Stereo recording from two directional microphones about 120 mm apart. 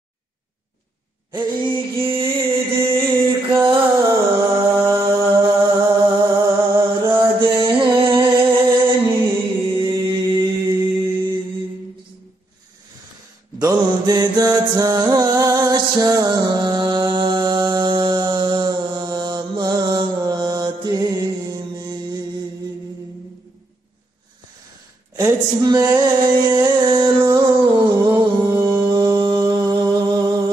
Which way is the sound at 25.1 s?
30° right (ahead or behind).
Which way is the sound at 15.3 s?
30° right (ahead or behind).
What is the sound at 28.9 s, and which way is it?
Mantra, 35° right (ahead or behind).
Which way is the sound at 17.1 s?
40° right (ahead or behind).